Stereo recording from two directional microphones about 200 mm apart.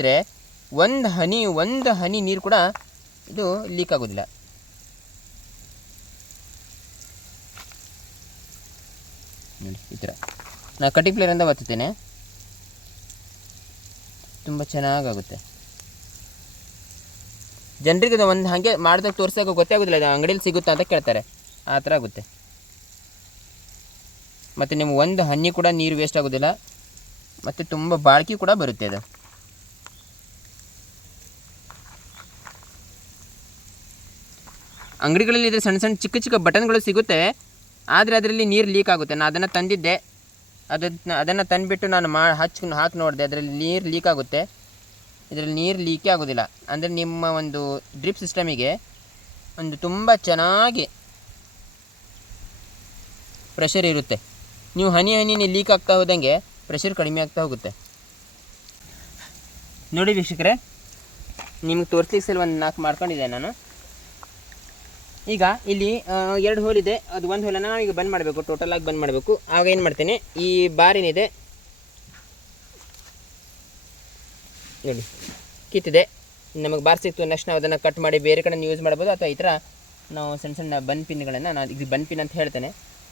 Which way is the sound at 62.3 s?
15° left (ahead or behind).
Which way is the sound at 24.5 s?
30° left (ahead or behind).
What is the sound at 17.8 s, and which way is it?
Speech, 15° left (ahead or behind).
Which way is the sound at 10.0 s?
25° left (ahead or behind).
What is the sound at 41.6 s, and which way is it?
Speech, 15° left (ahead or behind).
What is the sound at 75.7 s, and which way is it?
Speech, 40° left (ahead or behind).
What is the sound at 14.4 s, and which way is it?
Speech, 25° left (ahead or behind).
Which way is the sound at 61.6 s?
10° left (ahead or behind).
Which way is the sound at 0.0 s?
20° left (ahead or behind).